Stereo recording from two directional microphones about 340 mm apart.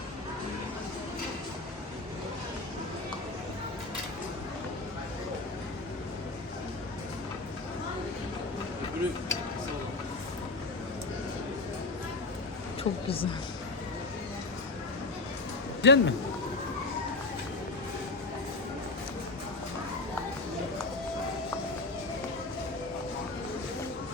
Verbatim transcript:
Çok güzel. Güzel mi?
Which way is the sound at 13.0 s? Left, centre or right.
Centre.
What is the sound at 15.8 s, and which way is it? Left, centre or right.
Speech, left.